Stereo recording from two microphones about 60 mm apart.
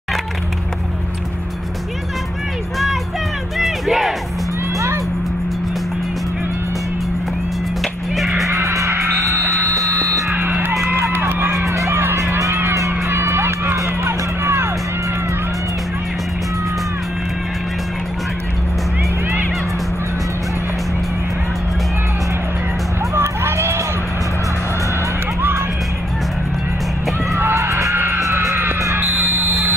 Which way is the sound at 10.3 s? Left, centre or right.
Right.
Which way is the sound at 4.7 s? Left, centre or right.
Right.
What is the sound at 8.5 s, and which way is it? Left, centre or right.
Music, right.